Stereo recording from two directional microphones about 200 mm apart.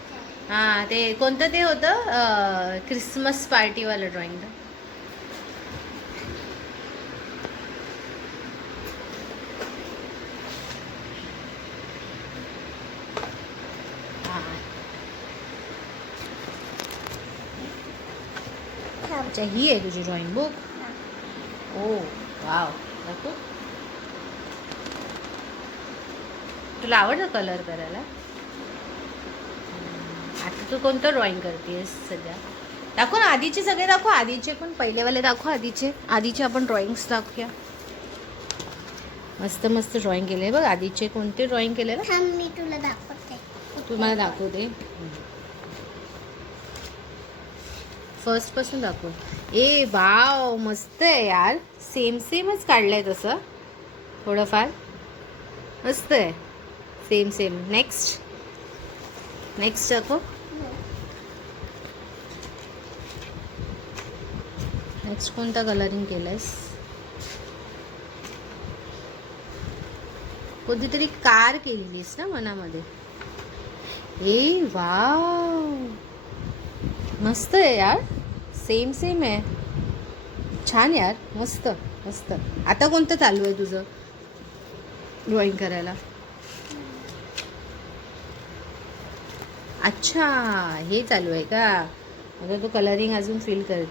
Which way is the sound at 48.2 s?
15° right (ahead or behind).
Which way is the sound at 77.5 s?
10° right (ahead or behind).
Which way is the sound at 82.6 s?
15° right (ahead or behind).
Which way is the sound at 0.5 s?
10° right (ahead or behind).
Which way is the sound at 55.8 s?
10° right (ahead or behind).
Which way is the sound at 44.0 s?
20° right (ahead or behind).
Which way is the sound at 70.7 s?
15° right (ahead or behind).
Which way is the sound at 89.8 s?
15° right (ahead or behind).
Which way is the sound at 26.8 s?
5° right (ahead or behind).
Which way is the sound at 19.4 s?
10° right (ahead or behind).